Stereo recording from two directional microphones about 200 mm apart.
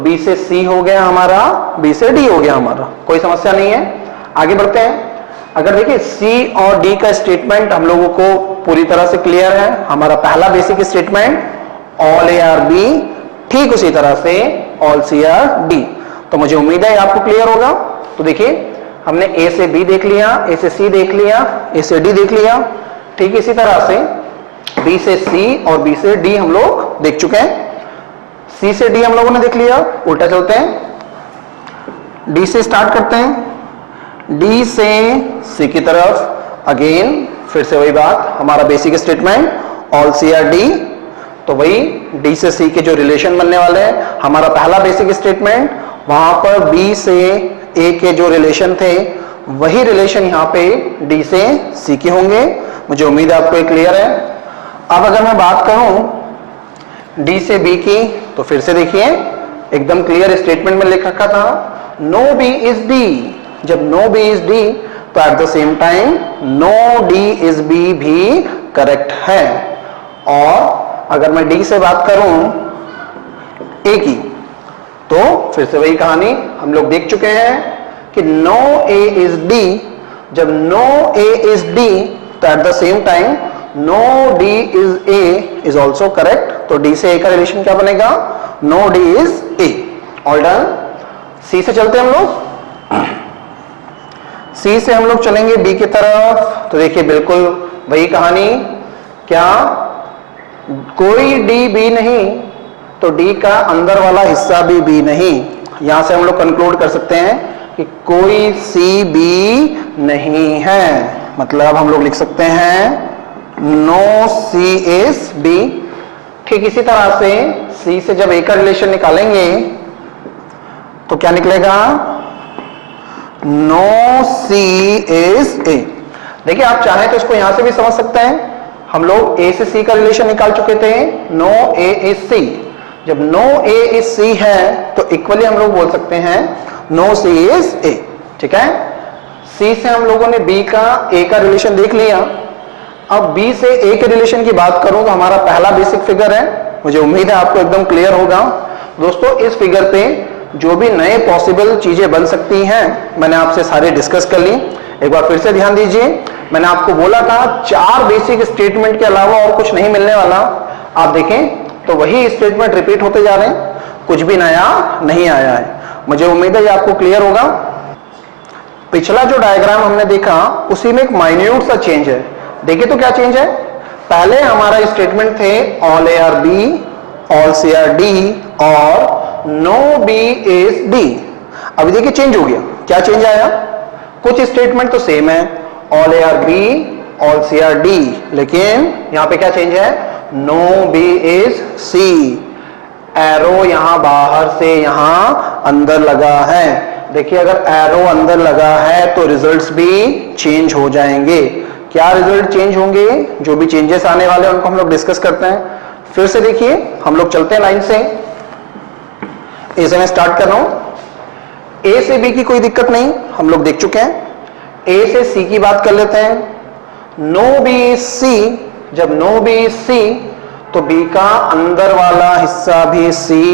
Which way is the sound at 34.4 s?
10° right (ahead or behind).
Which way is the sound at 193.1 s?
15° right (ahead or behind).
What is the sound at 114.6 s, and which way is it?
A woman's voice, 5° right (ahead or behind).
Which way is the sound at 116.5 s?
10° right (ahead or behind).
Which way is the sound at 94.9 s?
10° right (ahead or behind).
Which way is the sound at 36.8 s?
10° right (ahead or behind).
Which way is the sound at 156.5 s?
15° right (ahead or behind).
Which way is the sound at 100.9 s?
15° right (ahead or behind).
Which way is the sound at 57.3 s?
10° right (ahead or behind).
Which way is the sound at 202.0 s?
15° right (ahead or behind).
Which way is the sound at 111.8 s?
20° right (ahead or behind).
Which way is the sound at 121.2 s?
10° right (ahead or behind).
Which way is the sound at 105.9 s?
20° right (ahead or behind).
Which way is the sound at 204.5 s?
20° right (ahead or behind).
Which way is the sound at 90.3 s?
15° right (ahead or behind).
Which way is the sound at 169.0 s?
15° right (ahead or behind).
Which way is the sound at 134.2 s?
10° right (ahead or behind).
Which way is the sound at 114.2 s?
25° right (ahead or behind).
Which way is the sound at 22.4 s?
15° right (ahead or behind).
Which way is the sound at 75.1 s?
15° right (ahead or behind).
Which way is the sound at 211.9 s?
10° right (ahead or behind).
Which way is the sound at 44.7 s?
10° right (ahead or behind).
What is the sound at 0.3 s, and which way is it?
A man's voice, 15° right (ahead or behind).